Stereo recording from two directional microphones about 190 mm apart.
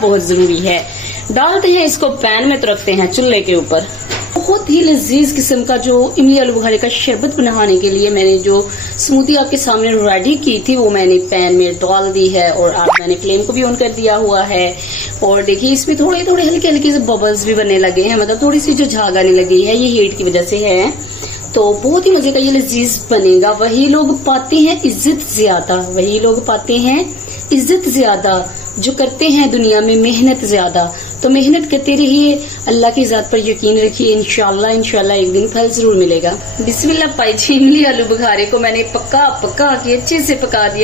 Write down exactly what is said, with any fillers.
बहुत जरूरी है। डालते हैं इसको पैन में, तो रखते हैं चूल्हे के ऊपर। बहुत ही लजीज किस्म का जो इमली आलू बुखारे का शरबत बनाने के लिए मैंने जो स्मूदी आपके सामने रेडी की थी वो मैंने पैन में डाल दी है और आज मैंने फ्लेम को भी ऑन कर दिया हुआ है। और देखिए इसमें थोड़े थोड़े हल्के हल्के से बबल्स भी बनने लगे हैं, मतलब थोड़ी सी जो झाग आने लगी है, ये हीट की वजह से है। तो बहुत ही मजे का ये लजीज बनेगा। वही लोग पाते हैं इज्जत ज्यादा, वही लोग पाते हैं इज्जत ज्यादा जो करते हैं दुनिया में मेहनत ज्यादा। तो मेहनत करते रहिए, अल्लाह की जात पर यकीन रखिए, इंशाल्लाह इंशाल्लाह एक दिन फल जरूर मिलेगा। बिस्मिल्लाह। पाई इमली आलू बुखारे को मैंने पका पका के अच्छे से पका दिया।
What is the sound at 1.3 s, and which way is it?
A woman's voice, 35° left (ahead or behind).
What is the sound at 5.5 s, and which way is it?
A woman's voice, 40° left (ahead or behind).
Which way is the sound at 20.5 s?
35° left (ahead or behind).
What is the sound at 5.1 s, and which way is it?
A woman's voice, 50° left (ahead or behind).